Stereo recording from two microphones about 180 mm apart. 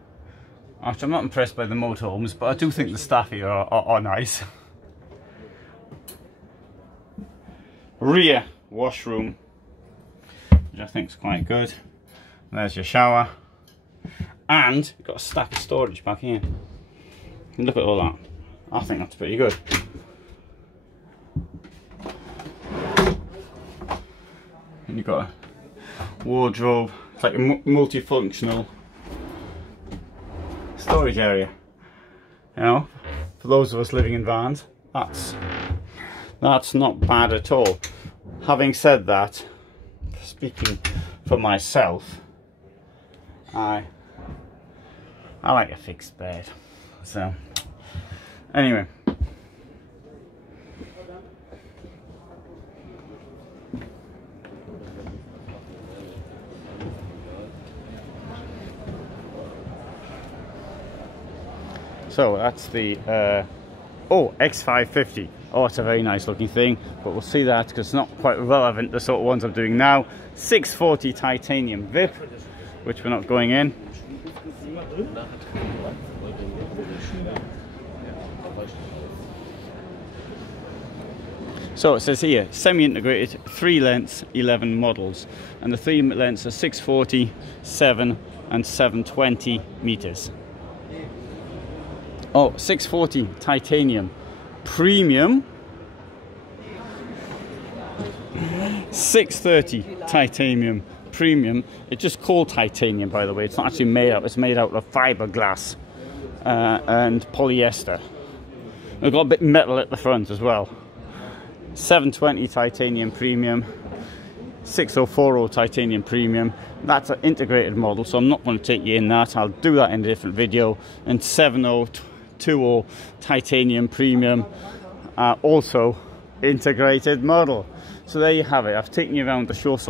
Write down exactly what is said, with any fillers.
Actually, I'm not impressed by the motorhomes, but I do think the staff here are, are, are nice. Rear washroom, which I think is quite good. And there's your shower. And you've got a stack of storage back here. Look at all that. I think that's pretty good. And you've got a wardrobe. It's like a multifunctional storage area. You know, for those of us living in vans, that's that's not bad at all. Having said that, speaking for myself, I I like a fixed bed. So anyway, so that's the uh, oh X five fifty. Oh, it's a very nice looking thing, but we'll see that because it's not quite relevant to the sort of ones I'm doing now. six forty titanium V I P, which we're not going in. So it says here, semi-integrated, three lengths, eleven models, and the three lengths are six forty, seven and seven twenty meters. Oh, six forty titanium premium, six thirty titanium premium. It's just called titanium, by the way. It's not actually made out. It's made out of fiberglass uh, and polyester. We've got a bit of metal at the front as well. seven twenty titanium premium, six oh four titanium premium. That's an integrated model, so I'm not going to take you in that. I'll do that in a different video. And seven oh two oh titanium premium, uh, also integrated model. So there you have it. I've taken you around to show some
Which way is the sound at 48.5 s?
10° left (ahead or behind).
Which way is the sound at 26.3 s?
Centre (ahead or behind).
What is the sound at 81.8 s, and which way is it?
Speech, 25° left (ahead or behind).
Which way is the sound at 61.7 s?
20° left (ahead or behind).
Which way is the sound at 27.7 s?
30° left (ahead or behind).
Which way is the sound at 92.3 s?
30° left (ahead or behind).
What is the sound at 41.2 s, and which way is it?
Speech, 25° left (ahead or behind).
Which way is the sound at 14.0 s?
10° left (ahead or behind).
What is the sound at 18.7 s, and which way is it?
Speech, 25° left (ahead or behind).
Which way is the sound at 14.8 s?
30° left (ahead or behind).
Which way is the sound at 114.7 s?
15° left (ahead or behind).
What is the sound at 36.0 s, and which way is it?
Speech, 15° left (ahead or behind).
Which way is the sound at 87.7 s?
35° left (ahead or behind).